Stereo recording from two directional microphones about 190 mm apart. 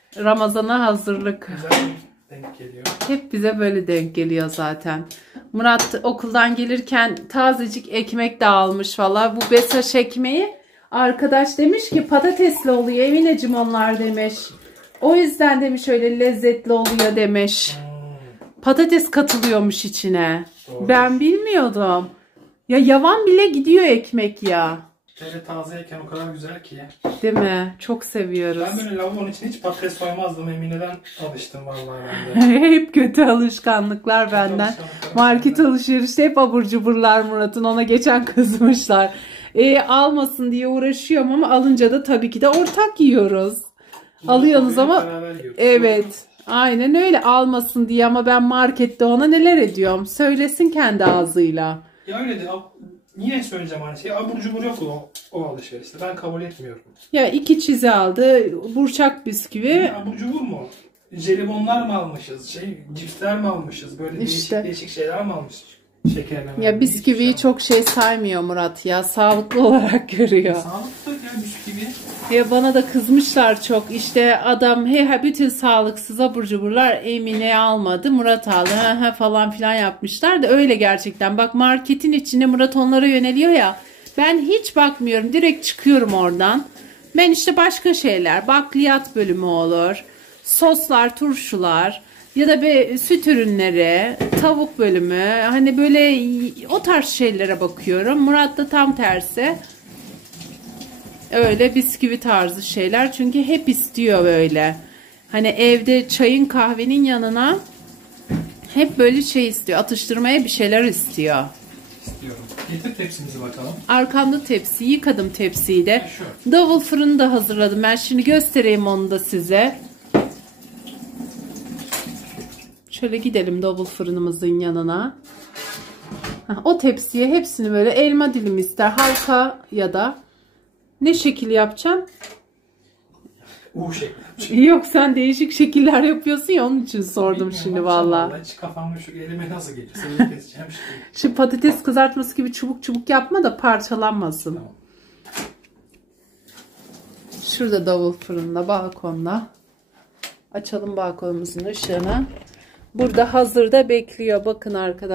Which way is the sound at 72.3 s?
35° right (ahead or behind).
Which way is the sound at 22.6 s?
10° right (ahead or behind).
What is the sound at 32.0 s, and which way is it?
Speech, 10° right (ahead or behind).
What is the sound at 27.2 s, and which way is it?
Speech, 10° right (ahead or behind).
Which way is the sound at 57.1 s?
25° right (ahead or behind).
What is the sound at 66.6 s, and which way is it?
Speech, 20° right (ahead or behind).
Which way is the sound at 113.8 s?
50° right (ahead or behind).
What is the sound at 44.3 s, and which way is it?
A woman's voice, 20° right (ahead or behind).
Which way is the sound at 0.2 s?
Centre (ahead or behind).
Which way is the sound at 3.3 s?
5° right (ahead or behind).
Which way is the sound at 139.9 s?
15° right (ahead or behind).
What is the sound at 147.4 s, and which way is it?
A woman's voice, 20° right (ahead or behind).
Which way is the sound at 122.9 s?
40° right (ahead or behind).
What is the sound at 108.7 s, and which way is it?
Speech, 50° right (ahead or behind).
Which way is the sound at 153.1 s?
10° right (ahead or behind).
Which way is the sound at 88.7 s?
45° right (ahead or behind).